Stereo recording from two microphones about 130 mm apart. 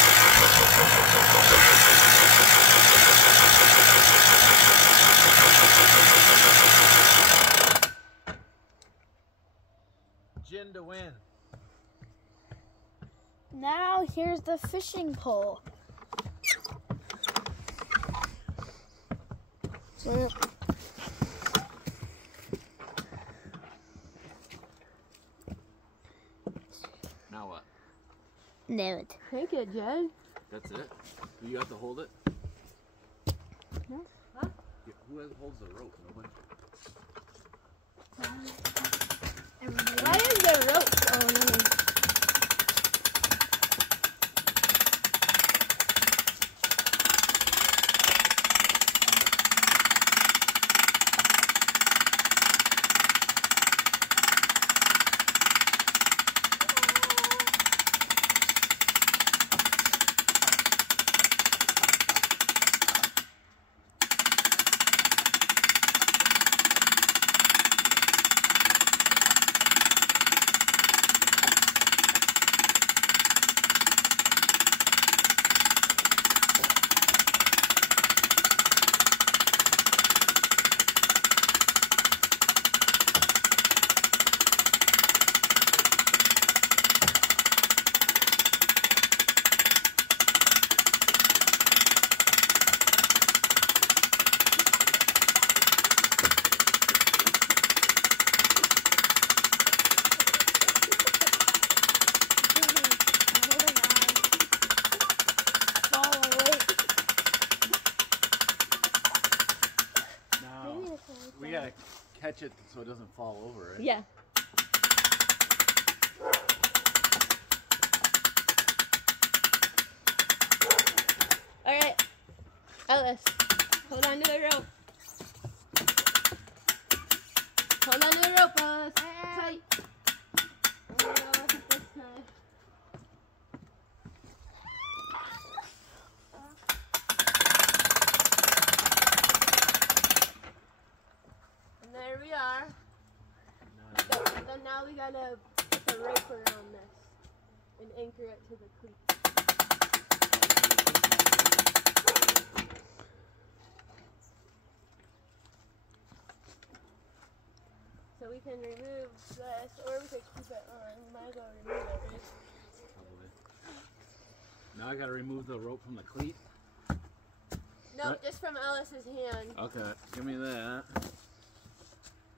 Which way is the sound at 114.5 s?
35° left (ahead or behind).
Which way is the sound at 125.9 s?
45° left (ahead or behind).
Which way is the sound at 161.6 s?
5° right (ahead or behind).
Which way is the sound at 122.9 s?
35° left (ahead or behind).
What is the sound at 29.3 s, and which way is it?
A woman's voice, 40° left (ahead or behind).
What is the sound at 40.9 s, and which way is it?
Jackhammer, 20° right (ahead or behind).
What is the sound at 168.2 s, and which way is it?
A woman's voice, 10° left (ahead or behind).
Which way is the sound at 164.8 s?
40° left (ahead or behind).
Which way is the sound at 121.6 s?
55° left (ahead or behind).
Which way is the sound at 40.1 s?
35° left (ahead or behind).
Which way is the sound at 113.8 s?
55° left (ahead or behind).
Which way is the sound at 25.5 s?
90° right.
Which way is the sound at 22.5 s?
65° right (ahead or behind).